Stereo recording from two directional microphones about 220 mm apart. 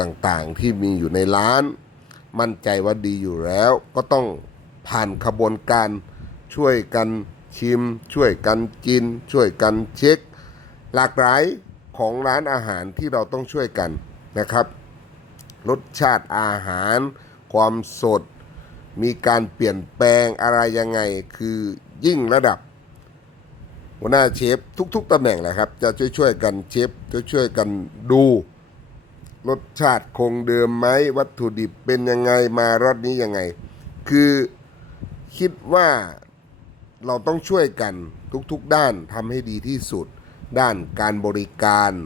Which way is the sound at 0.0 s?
20° left (ahead or behind).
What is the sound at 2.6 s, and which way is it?
Speech, 20° left (ahead or behind).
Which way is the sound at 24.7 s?
10° left (ahead or behind).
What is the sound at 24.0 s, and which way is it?
Speech, 20° left (ahead or behind).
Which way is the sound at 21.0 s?
15° left (ahead or behind).